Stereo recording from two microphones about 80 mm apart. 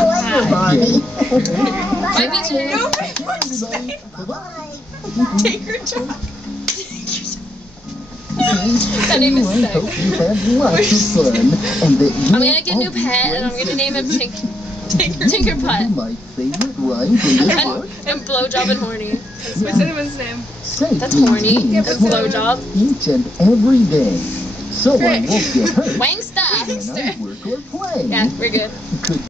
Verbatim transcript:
Bye, me too. Nobody wants to stay. Take her job. That name is sick. I'm gonna get a new pet and I'm gonna name him Tink Tinker, Tinker Putt. And, and Blowjob and Horny. What's anyone's name? That's Horny. Yeah, and Blowjob. Each and every day. So I won't get hurt. Wangsta. Yeah, we're good.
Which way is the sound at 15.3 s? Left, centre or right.
Centre.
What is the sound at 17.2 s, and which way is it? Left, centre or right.
A woman's voice, centre.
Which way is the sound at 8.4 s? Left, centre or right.
Centre.